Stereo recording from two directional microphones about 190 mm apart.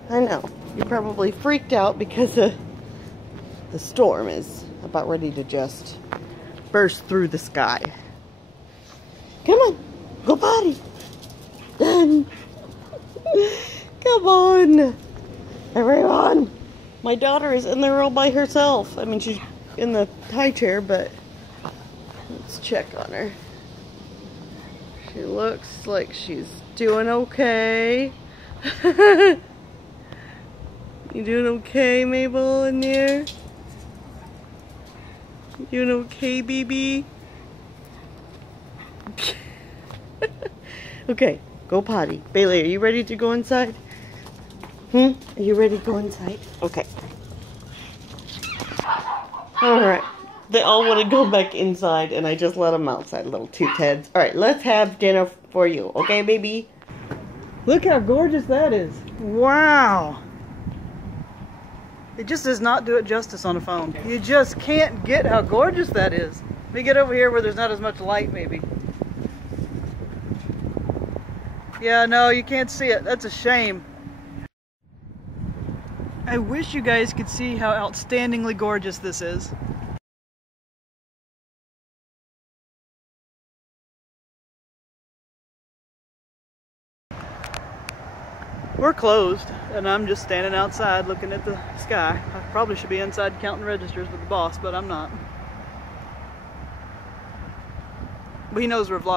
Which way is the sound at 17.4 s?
15° left (ahead or behind).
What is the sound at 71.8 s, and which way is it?
Speech, 15° left (ahead or behind).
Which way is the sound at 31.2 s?
5° left (ahead or behind).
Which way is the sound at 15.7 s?
15° left (ahead or behind).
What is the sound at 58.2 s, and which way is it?
Speech, 20° left (ahead or behind).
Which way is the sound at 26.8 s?
Centre (ahead or behind).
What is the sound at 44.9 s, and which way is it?
Speech, 15° left (ahead or behind).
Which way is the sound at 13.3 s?
15° left (ahead or behind).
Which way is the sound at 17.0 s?
35° left (ahead or behind).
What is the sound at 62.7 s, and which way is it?
Speech, 15° left (ahead or behind).